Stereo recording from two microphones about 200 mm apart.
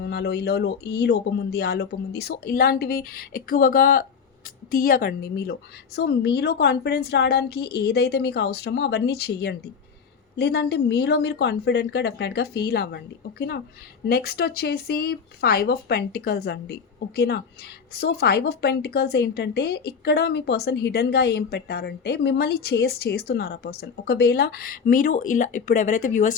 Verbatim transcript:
నాలో ఇలా లో ఈ లోపం ఉంది, ఆ లోపం ఉంది. సో ఇలాంటివి ఎక్కువగా తీయకండి మీలో. సో మీలో కాన్ఫిడెన్స్ రావడానికి ఏదైతే మీకు అవసరమో అవన్నీ చెయ్యండి. లేదంటే మీలో మీరు కాన్ఫిడెంట్గా డెఫినెట్గా ఫీల్ అవ్వండి. ఓకేనా. నెక్స్ట్ వచ్చేసి ఫైవ్ ఆఫ్ పెంటికల్స్ అండి. ఓకేనా. సో ఫైవ్ ఆఫ్ పెంటికల్స్ ఏంటంటే ఇక్కడ మీ పర్సన్ హిడెన్గా ఏం పెట్టారంటే మిమ్మల్ని చేస్ చేస్తున్నారు ఆ పర్సన్. ఒకవేళ మీరు ఇలా ఇప్పుడు ఎవరైతే వ్యూవర్స్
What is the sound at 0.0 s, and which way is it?
A woman's voice, 55° left (ahead or behind).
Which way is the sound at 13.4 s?
55° left (ahead or behind).